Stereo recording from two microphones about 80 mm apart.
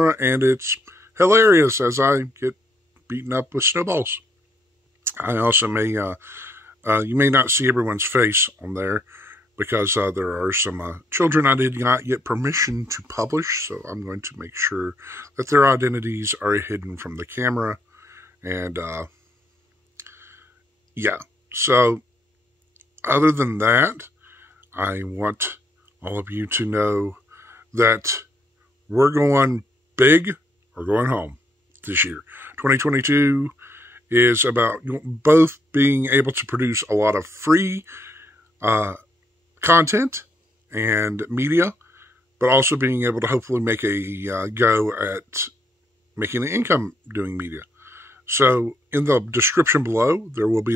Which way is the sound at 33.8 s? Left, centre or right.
Right.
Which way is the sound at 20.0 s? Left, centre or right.
Right.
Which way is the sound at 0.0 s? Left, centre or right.
Right.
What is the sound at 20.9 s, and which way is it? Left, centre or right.
Speech, right.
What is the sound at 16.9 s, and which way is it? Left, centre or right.
Speech, right.